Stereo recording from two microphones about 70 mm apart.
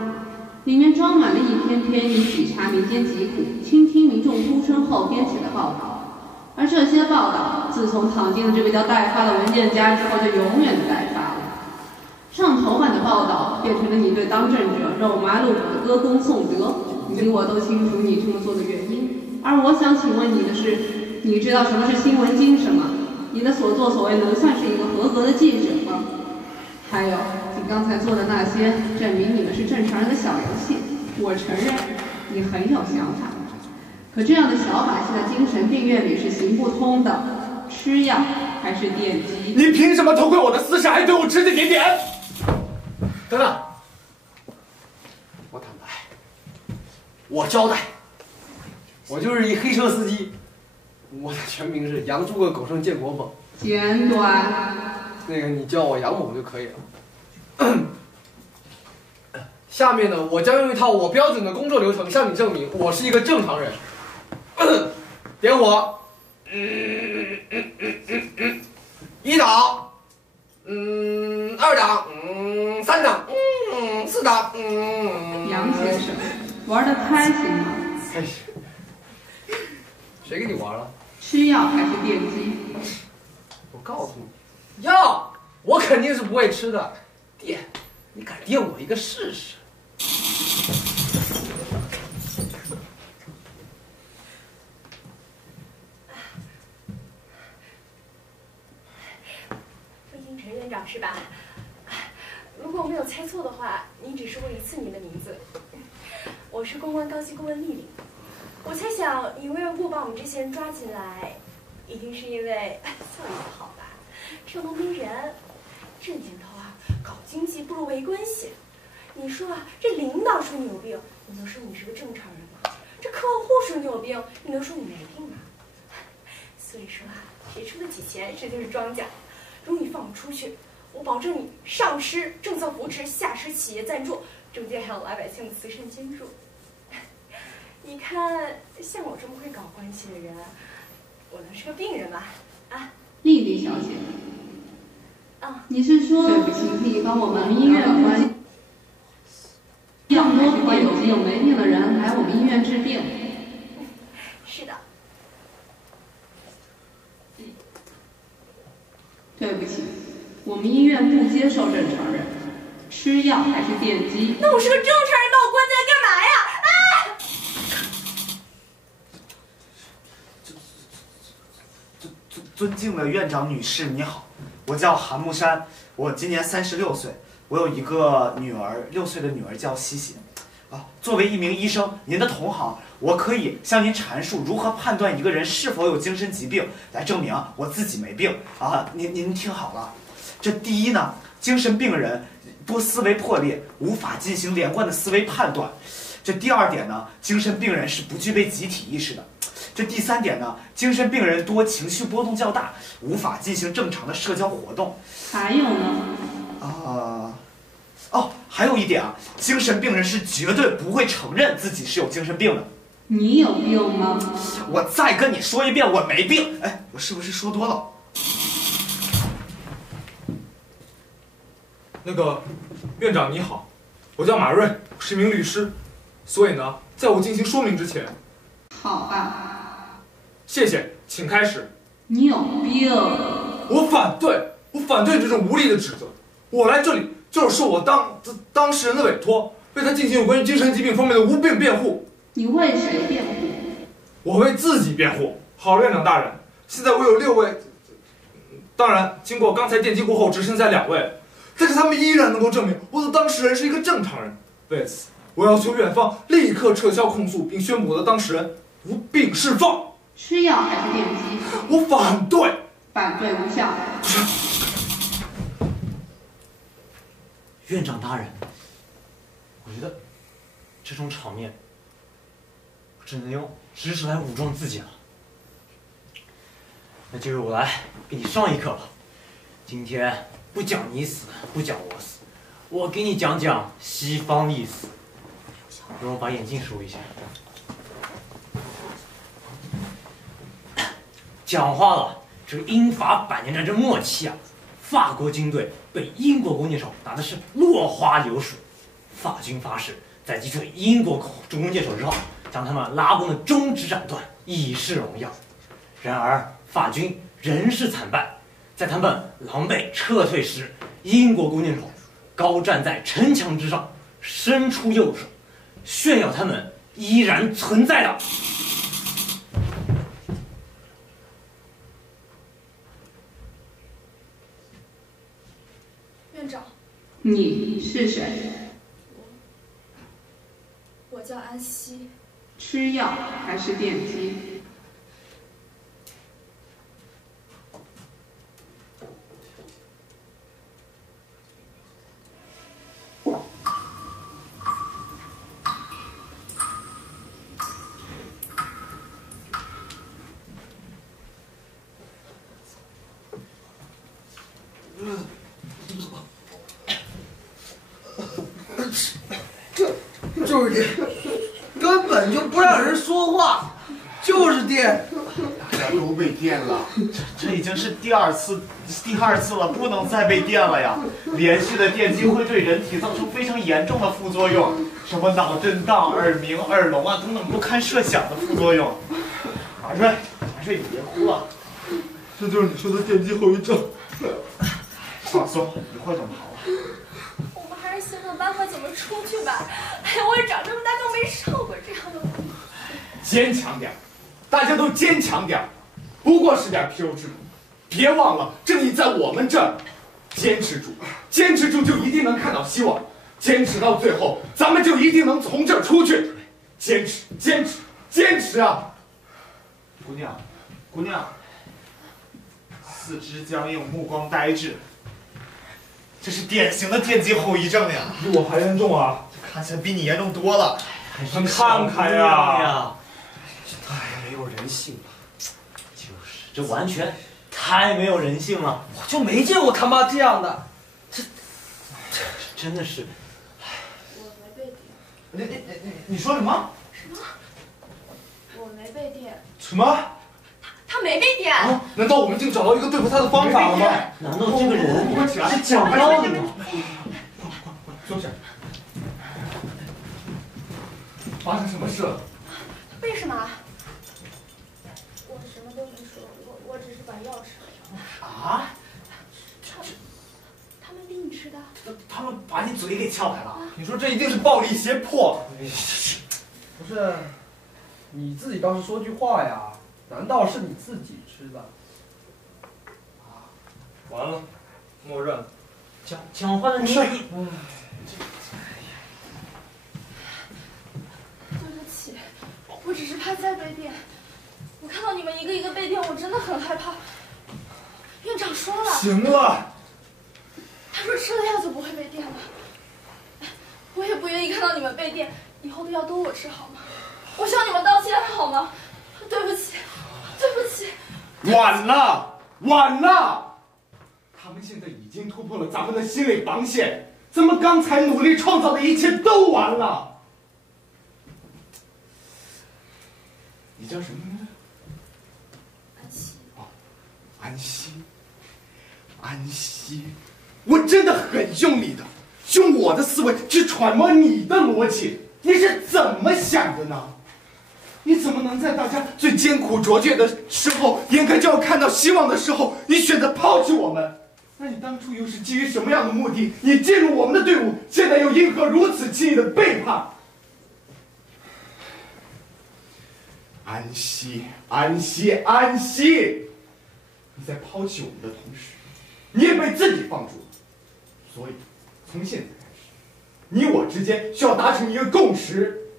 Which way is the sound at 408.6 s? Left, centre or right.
Centre.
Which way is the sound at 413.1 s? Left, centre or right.
Centre.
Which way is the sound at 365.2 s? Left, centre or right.
Centre.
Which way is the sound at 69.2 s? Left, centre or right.
Centre.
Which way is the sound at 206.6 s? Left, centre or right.
Centre.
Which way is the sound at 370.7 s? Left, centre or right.
Centre.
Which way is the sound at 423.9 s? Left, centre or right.
Centre.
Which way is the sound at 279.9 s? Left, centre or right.
Centre.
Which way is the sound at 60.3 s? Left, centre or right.
Centre.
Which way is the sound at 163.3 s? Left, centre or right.
Right.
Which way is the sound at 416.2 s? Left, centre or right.
Centre.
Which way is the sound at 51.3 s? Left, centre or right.
Centre.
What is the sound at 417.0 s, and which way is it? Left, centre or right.
Speech, centre.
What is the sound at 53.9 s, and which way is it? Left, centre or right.
A man's voice, right.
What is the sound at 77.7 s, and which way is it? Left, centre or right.
Music, centre.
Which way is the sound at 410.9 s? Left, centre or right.
Centre.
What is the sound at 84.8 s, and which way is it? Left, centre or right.
Speech, centre.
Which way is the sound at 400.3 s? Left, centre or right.
Centre.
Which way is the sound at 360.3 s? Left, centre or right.
Centre.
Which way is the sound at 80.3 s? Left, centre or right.
Centre.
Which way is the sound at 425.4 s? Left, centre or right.
Centre.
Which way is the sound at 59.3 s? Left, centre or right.
Centre.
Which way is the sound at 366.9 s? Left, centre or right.
Centre.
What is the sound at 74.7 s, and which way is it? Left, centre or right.
Speech, centre.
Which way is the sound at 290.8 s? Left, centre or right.
Centre.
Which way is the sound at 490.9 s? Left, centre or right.
Centre.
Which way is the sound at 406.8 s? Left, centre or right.
Right.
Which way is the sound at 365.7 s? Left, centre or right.
Centre.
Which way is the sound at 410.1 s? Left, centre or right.
Right.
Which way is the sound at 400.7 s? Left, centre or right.
Centre.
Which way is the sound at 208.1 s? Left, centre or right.
Centre.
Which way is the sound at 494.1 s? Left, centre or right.
Centre.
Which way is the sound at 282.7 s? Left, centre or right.
Centre.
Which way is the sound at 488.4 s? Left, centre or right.
Right.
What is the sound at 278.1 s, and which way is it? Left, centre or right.
A man's voice, centre.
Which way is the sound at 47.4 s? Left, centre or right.
Centre.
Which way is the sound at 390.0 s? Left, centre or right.
Right.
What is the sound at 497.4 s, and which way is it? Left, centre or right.
Speech, centre.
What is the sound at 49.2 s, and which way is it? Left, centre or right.
Speech, centre.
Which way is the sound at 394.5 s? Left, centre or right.
Right.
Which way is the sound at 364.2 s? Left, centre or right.
Centre.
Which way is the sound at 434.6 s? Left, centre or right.
Centre.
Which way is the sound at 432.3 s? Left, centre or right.
Centre.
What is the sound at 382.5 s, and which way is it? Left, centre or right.
Speech, centre.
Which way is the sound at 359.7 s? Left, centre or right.
Centre.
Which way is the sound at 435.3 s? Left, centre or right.
Centre.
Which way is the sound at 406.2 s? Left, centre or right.
Centre.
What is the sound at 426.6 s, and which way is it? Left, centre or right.
Speech, centre.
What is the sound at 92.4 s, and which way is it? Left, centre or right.
Dog, centre.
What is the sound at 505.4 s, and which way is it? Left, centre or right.
Speech, centre.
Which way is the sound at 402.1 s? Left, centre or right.
Centre.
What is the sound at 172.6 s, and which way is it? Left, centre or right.
Speech, centre.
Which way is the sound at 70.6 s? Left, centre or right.
Centre.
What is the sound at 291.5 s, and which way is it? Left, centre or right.
A man's voice, centre.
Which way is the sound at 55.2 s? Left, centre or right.
Centre.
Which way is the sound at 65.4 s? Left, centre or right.
Centre.